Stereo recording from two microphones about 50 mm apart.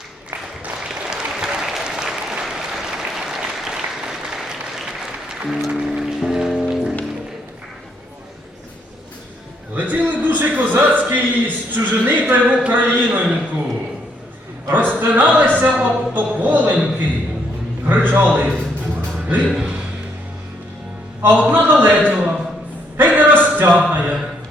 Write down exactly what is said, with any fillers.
Летіли душі козацькі з чужини та й в Україноньку, розтиналися об тополеньки, кричали «Гри!». А одна долетіла, та й не розтягає,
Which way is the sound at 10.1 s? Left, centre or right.
Right.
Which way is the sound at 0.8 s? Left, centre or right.
Centre.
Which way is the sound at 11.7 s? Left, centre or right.
Right.